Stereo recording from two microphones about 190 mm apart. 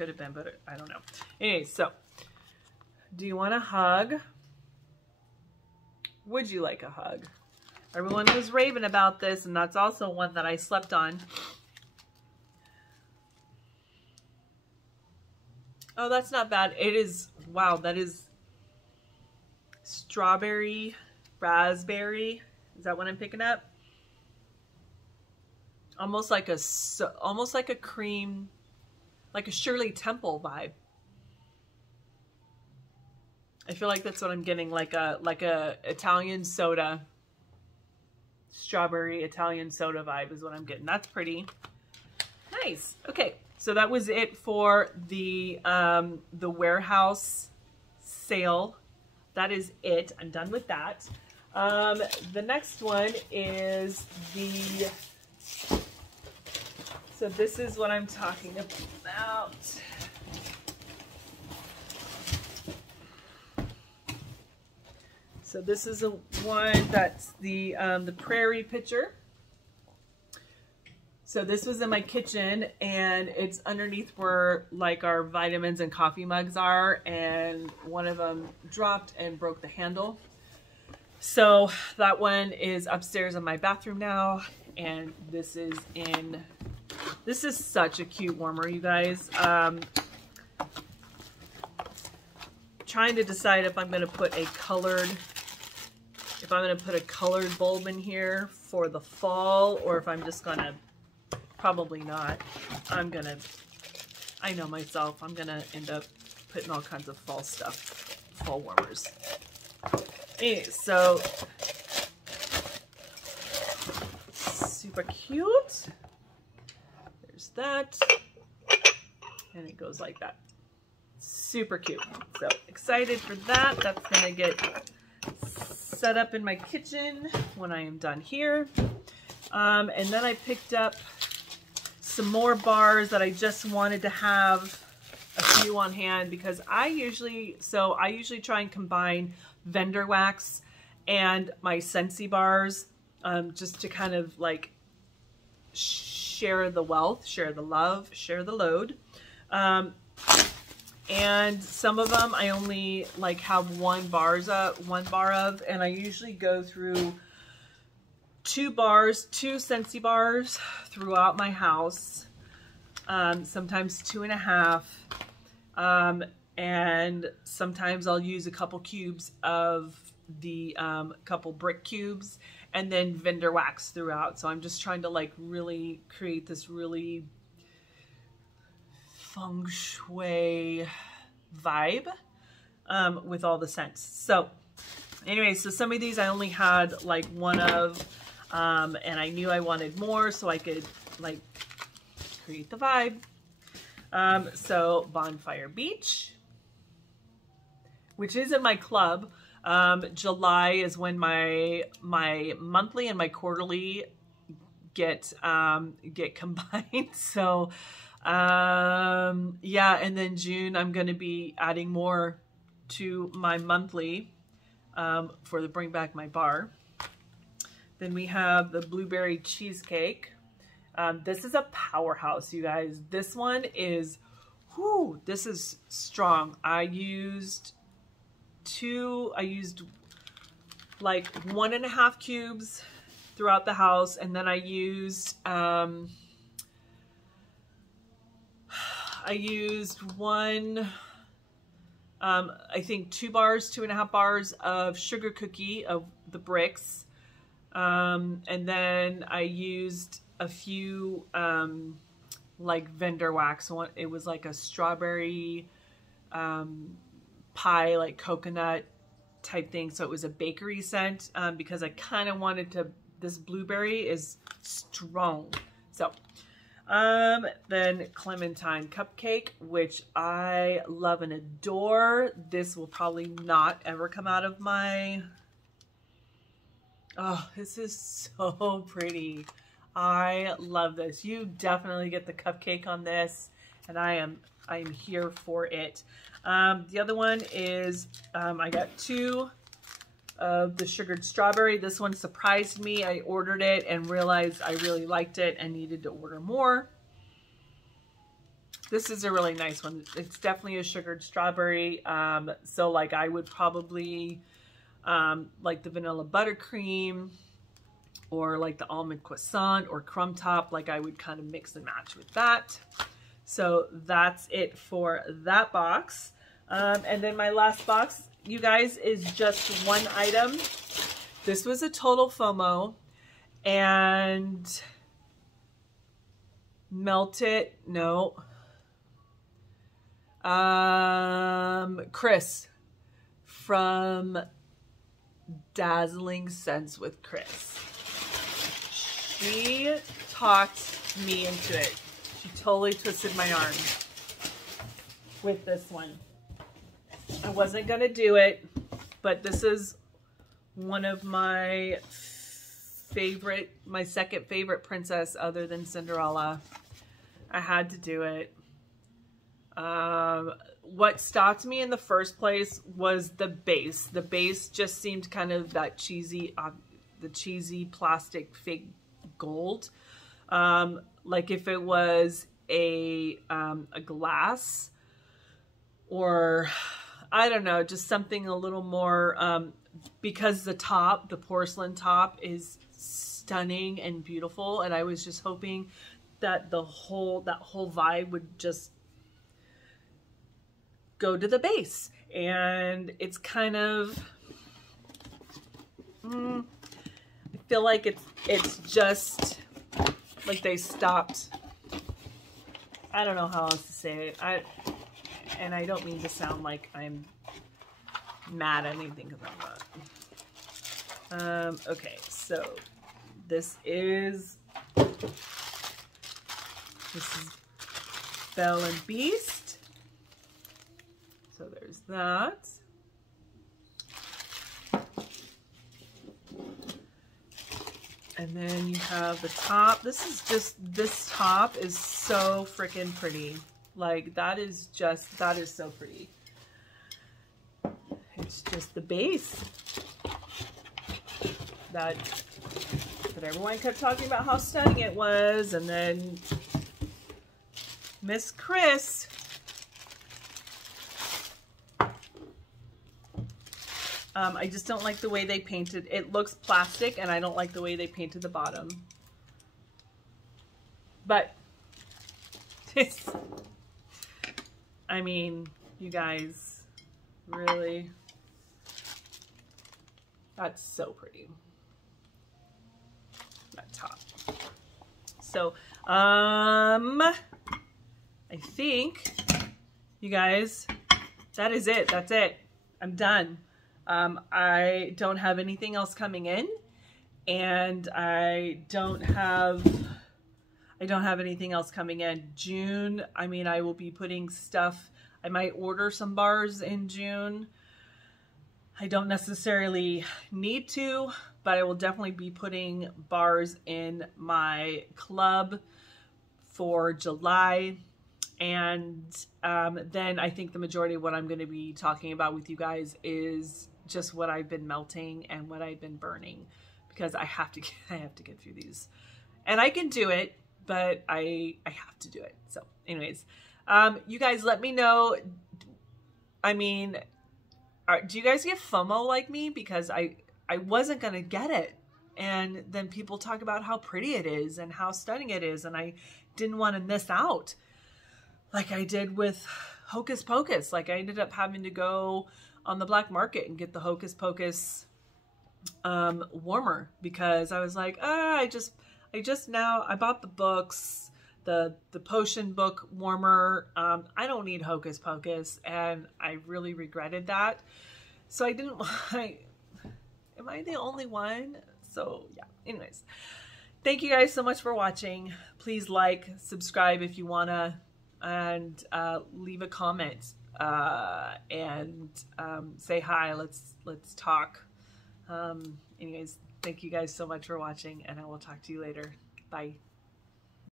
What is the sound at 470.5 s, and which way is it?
Speech, 10° right (ahead or behind).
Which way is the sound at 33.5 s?
5° right (ahead or behind).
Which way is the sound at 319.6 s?
30° left (ahead or behind).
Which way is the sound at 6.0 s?
10° right (ahead or behind).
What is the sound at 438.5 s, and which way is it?
Speech, 10° left (ahead or behind).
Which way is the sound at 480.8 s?
15° left (ahead or behind).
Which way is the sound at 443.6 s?
15° left (ahead or behind).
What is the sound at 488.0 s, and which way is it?
Speech, centre (ahead or behind).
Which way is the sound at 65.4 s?
10° left (ahead or behind).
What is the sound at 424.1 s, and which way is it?
Water, 5° right (ahead or behind).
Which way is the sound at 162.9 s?
5° right (ahead or behind).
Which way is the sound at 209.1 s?
5° right (ahead or behind).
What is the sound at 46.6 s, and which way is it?
Speech, centre (ahead or behind).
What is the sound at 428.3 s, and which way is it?
Speech, 10° left (ahead or behind).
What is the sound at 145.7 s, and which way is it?
Speech, centre (ahead or behind).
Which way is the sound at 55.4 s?
40° left (ahead or behind).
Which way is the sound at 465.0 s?
5° right (ahead or behind).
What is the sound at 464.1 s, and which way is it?
Dishes, 5° right (ahead or behind).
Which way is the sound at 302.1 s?
10° right (ahead or behind).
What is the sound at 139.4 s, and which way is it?
A woman's voice, 5° right (ahead or behind).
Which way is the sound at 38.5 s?
10° right (ahead or behind).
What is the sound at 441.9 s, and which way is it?
Speech, 5° left (ahead or behind).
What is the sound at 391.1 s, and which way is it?
Speech, centre (ahead or behind).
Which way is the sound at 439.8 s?
30° left (ahead or behind).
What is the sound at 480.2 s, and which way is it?
Speech, centre (ahead or behind).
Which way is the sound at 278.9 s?
Centre (ahead or behind).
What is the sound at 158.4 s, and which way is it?
A woman's voice, centre (ahead or behind).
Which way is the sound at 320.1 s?
5° left (ahead or behind).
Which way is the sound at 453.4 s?
15° right (ahead or behind).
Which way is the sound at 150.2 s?
10° left (ahead or behind).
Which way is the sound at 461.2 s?
5° right (ahead or behind).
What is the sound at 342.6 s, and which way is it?
Speech, 10° left (ahead or behind).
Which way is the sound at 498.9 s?
5° right (ahead or behind).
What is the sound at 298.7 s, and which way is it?
Speech, centre (ahead or behind).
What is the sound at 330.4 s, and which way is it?
Speech, centre (ahead or behind).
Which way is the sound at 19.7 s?
5° right (ahead or behind).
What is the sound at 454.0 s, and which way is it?
Speech, 5° left (ahead or behind).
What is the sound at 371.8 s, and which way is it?
Speech, centre (ahead or behind).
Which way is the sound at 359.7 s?
5° right (ahead or behind).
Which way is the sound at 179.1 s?
Centre (ahead or behind).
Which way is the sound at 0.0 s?
5° right (ahead or behind).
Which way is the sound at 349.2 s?
Centre (ahead or behind).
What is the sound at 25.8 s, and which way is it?
Speech, centre (ahead or behind).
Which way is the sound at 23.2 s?
5° right (ahead or behind).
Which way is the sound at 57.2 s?
5° left (ahead or behind).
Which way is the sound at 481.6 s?
Centre (ahead or behind).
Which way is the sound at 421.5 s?
10° right (ahead or behind).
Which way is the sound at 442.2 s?
30° left (ahead or behind).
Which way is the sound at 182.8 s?
Centre (ahead or behind).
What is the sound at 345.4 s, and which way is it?
Speech, 20° left (ahead or behind).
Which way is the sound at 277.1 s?
5° right (ahead or behind).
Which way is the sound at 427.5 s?
35° left (ahead or behind).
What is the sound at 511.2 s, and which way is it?
Speech, centre (ahead or behind).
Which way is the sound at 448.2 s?
Centre (ahead or behind).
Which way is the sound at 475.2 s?
5° left (ahead or behind).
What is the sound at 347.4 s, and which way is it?
Speech, 15° left (ahead or behind).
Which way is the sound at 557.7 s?
Centre (ahead or behind).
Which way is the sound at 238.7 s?
Centre (ahead or behind).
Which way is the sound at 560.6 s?
Centre (ahead or behind).